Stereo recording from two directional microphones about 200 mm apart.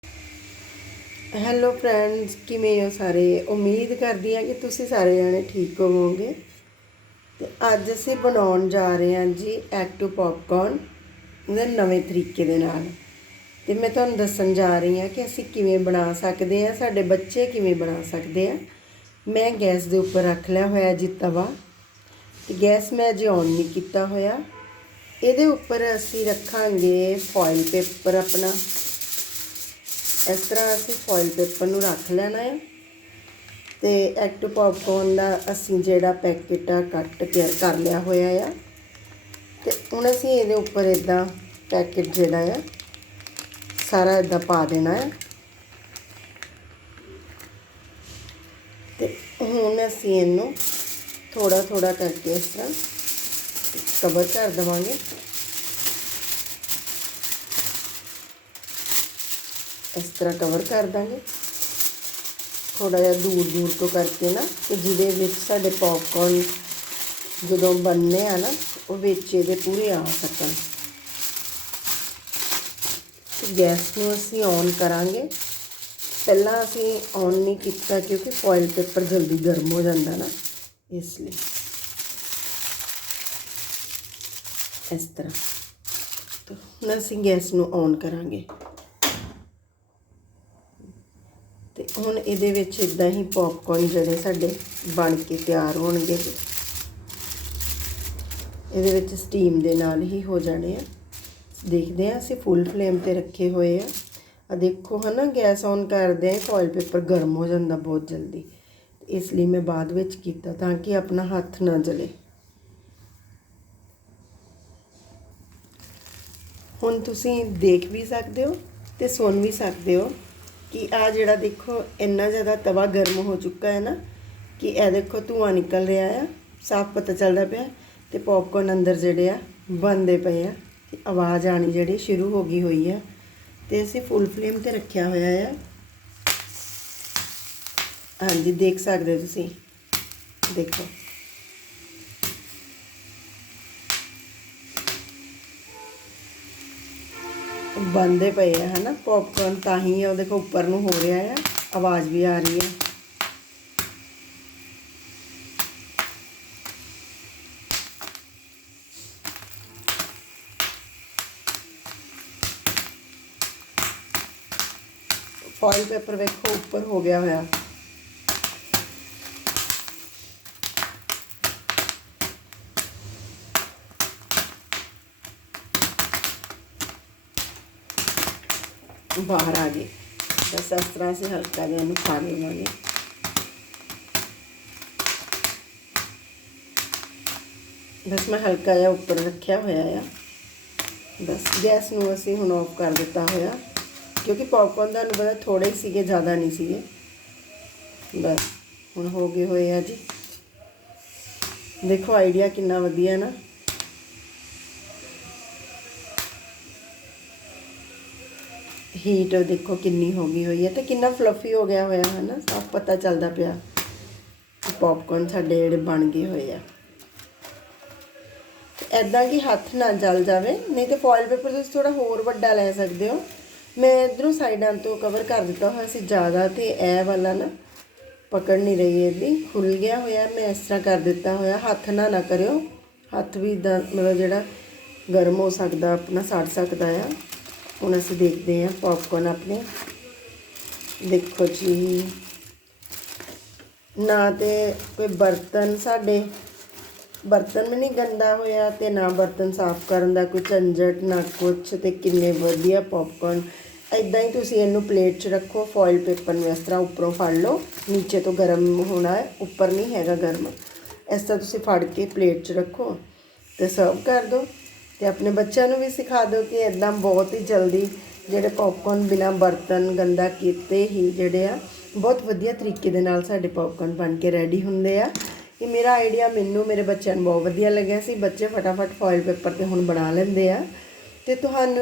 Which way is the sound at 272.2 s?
20° left (ahead or behind).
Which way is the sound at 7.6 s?
25° left (ahead or behind).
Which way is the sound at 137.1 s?
20° right (ahead or behind).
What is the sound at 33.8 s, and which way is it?
Speech, 25° left (ahead or behind).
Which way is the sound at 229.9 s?
25° left (ahead or behind).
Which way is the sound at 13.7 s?
25° left (ahead or behind).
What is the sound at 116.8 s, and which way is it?
Speech, 25° left (ahead or behind).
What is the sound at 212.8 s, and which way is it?
Speech, 30° left (ahead or behind).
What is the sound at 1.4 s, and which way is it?
A woman's voice, 25° left (ahead or behind).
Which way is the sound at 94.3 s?
15° left (ahead or behind).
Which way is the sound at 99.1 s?
25° left (ahead or behind).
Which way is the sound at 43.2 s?
15° right (ahead or behind).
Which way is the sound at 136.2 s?
15° right (ahead or behind).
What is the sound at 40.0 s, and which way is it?
Speech, 20° left (ahead or behind).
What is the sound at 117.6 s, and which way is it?
Speech, 30° left (ahead or behind).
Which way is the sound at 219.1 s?
25° left (ahead or behind).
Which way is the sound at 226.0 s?
20° left (ahead or behind).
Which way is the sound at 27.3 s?
20° left (ahead or behind).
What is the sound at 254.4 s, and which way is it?
Speech, 20° left (ahead or behind).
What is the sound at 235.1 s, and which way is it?
Speech, 20° left (ahead or behind).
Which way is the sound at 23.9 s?
30° left (ahead or behind).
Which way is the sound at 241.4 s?
25° left (ahead or behind).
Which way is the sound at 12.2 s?
30° left (ahead or behind).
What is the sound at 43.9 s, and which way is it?
Speech, 20° left (ahead or behind).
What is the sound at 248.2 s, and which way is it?
Speech, 25° left (ahead or behind).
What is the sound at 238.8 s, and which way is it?
Speech, 25° left (ahead or behind).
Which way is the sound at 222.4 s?
25° left (ahead or behind).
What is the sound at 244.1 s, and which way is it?
Speech, 20° left (ahead or behind).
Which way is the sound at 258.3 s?
20° left (ahead or behind).